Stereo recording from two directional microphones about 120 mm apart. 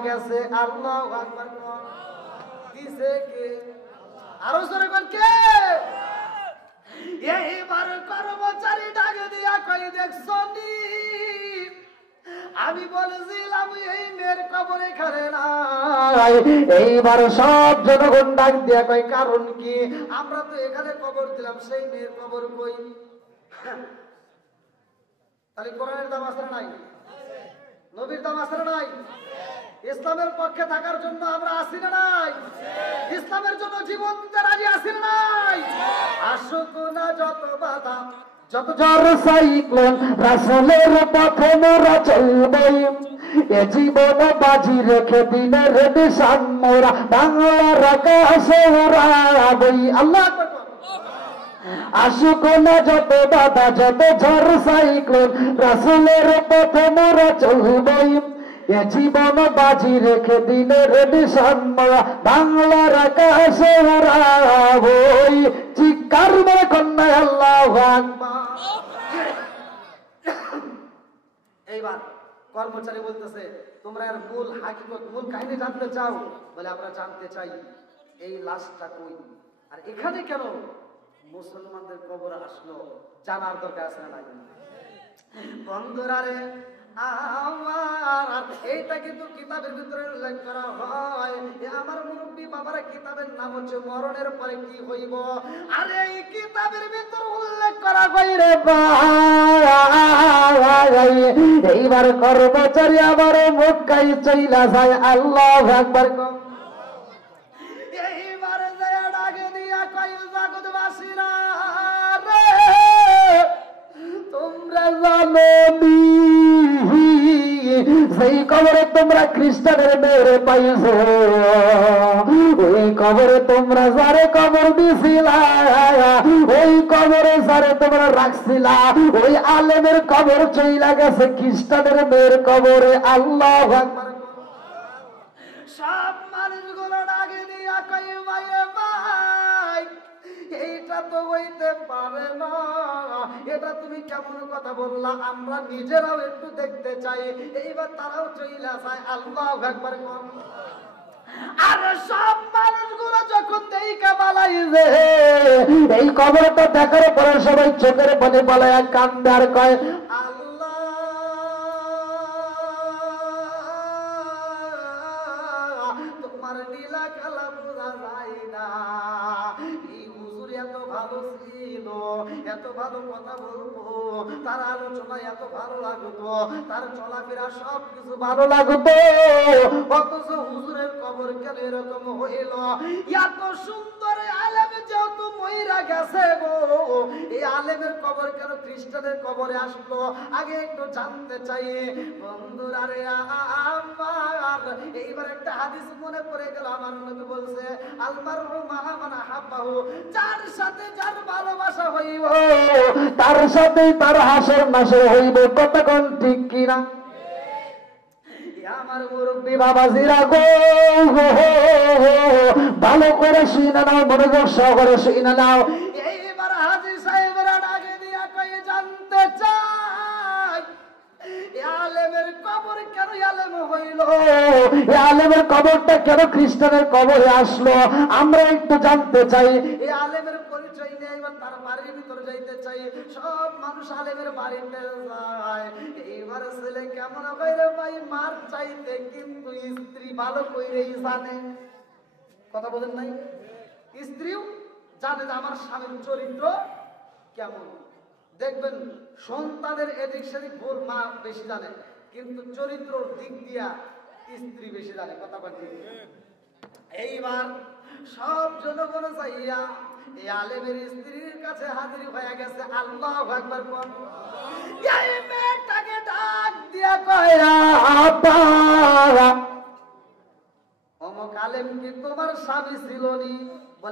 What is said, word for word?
গেছে আল্লাহু আকবার দিছে কে আরো জোরে বল কে এইবার কর্মচারী ডাক দিয়া কই দেখছনি আমি বলছিলাম এই মেয়ের কবরে খারে নাই এইবার সব জনগণ ডাক দিয়া কই কারণ কি আমরা তো এখানে কবর দিলাম সেই মেয়ের কবর কই তাহলে কোরআনের দাম আছে নাই নবীর দাম আছে নাই ইসলামের পক্ষে থাকার জন্য আমরা আছি না নাই ইসলামের জন্য জীবন দিতে রাজি আছি না নাই আসুক না যত বাধা যত ঝড় সাইক্লোন রাসূলের পথে মোরা চলবই এ জীবন বাজি রেখে দিনের নিশান মোরা বাংলার আকাশে উড়াবই আল্লাহু আকবার আসুক না যত বাধা যত ঝড় সাইক্লোন রাসূলের পথে মোরা চলবই এ জীবন বাজি রেখে দিনের নিশান মোরা বাংলার আকাশে উড়াবই চিৎকার মেরে কন্যা আল্লাহু আকবার এইবার কর্মচারী বলতেছে তোমরা এর মূল হাকিকত মূল কাহিনী জানতে চাও বলে আমরা জানতে চাই এই লাশটা কই আর এখানে কেন মুসলমানদের কবর আসলো জানার দরকার আছে না বন্ধুরা রে আমার এইটা কিন্তু কিতাবের ভিতরে উল্লেখ করা হয় আমার মুরব্বী বাবারা কিতাবের নাম হচ্ছে মরণের পরে কি হইব আর এই কিতাবের ভিতরে উল্লেখ করা হয় রে ভাই এইবার কর্মচারী আবার মক্কায় চইলা যায় আল্লাহু আকবার এইবার যায় ডাকে দিয়া কই জগৎবাসীরা রে তোমরা জানো নি সেই কবরে তোমরা খ্রিস্টানের মেরে পাইছো ওই কবরে তোমরা যারে কবর দিছিলা ওই কবরে যারে তোমরা রাখছিলা ওই আলেমের কবর চইলা গেছে খ্রিস্টানের মেয়ের কবরে আল্লাহু আকবার সব মানুষগুলো ডাকে দিয়া কই ভাই ভাই এইটা তো হইতে পারে না এটা তুমি কেমন কথা বললা আমরা নিজেরাও একটু দেখতে চাই এইবার তারাও চইলা যায় আল্লাহু আকবার আর সব মানুষগুলো যখন দেখা পালাইছে এই কবরটা দেখার পরে সবাই চোখের পানি পালায়া কান্দে আর কয় আল্লাহ তোমার নীলা কালা বোঝা যায় না এত ভালো ছিল এত ভালো কথা বলবো তার আলোচনা এত ভালো লাগতো তার চলাফেরা সবকিছু ভালো লাগতো অথচ হুজুরের কবর কেন এরকম হইল এত সুন্দর আলেম যেহেতু মইরা গেছে গো এই আলেমের কবর কেন খ্রিস্টানের কবরে আসলো আগে একটু জানতে চাই বন্ধুরা রে আমার এইবার একটা হাদিস মনে পড়ে গেল আমার নবী বলছে আলমারু মা'a মান আহাব্বাহু যার সাথে যার ভালোবাসা হইব তার সাথে তার হাসর নাসর হইব কথা কোন ঠিক কিনা আমার মুরব্বী বাবাজিরা গো ভালো করে শুনে নাও মনোযোগ সহকারে শুনে নাও এইবার হাজী সাহেবরা ডাকে দিয়া কই জানতে চাই আলেমের কবর কেন আলেম হইল এই আলেমের কবরটা কেন খ্রিস্টানের কবরে আসলো আমরা একটু জানতে চাই এই আলেমের পরিচয় নিয়ে এবার তার বাড়ির ভিতরে যাইতে চাই সব মানুষ আলেমের বাড়িতে যায় এইবার ছেলে কেমন কইরে ভাই মার চাইতে কিন্তু স্ত্রী ভালো কইরেই জানে কথা বলেন নাই স্ত্রীও জানে যে আমার স্বামীর চরিত্র কেমন দেখবেন সন্তানের এদিক সেদিক ভুল মা বেশি জানে কিন্তু চরিত্রর দিক দিয়া স্ত্রী বেশি জানে কথা বলছি এইবার সব জনগণ চাইয়া এই আলেমের স্ত্রীর কাছে হাজির হয়ে গেছে আল্লাহু আকবার কোন এই মেয়েটাকে ডাক দিয়া কয় আপা অমুক আলেম কি তোমার স্বামী ছিল নি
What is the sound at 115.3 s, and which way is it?
A man's voice, 20° left (ahead or behind).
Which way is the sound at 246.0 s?
30° left (ahead or behind).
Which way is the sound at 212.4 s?
30° left (ahead or behind).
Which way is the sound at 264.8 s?
30° left (ahead or behind).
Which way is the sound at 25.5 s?
30° left (ahead or behind).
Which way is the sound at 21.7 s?
30° left (ahead or behind).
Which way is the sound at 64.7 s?
30° left (ahead or behind).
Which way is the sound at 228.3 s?
30° left (ahead or behind).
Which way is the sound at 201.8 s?
30° left (ahead or behind).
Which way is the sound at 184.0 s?
30° left (ahead or behind).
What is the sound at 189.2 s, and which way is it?
A man's voice, 30° left (ahead or behind).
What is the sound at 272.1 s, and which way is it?
Speech, 30° left (ahead or behind).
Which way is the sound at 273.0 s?
30° left (ahead or behind).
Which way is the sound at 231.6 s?
30° left (ahead or behind).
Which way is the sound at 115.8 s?
35° left (ahead or behind).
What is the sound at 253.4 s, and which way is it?
Speech, 30° left (ahead or behind).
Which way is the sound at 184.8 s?
30° left (ahead or behind).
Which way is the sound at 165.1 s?
30° left (ahead or behind).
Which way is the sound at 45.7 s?
25° left (ahead or behind).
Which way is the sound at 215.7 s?
30° left (ahead or behind).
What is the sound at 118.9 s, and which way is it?
A man's voice, 30° left (ahead or behind).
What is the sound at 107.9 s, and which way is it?
Music, 30° left (ahead or behind).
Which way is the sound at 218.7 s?
30° left (ahead or behind).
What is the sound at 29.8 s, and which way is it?
Speech, 30° left (ahead or behind).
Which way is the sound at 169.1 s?
30° left (ahead or behind).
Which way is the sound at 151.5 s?
30° left (ahead or behind).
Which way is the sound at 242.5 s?
30° left (ahead or behind).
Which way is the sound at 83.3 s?
30° left (ahead or behind).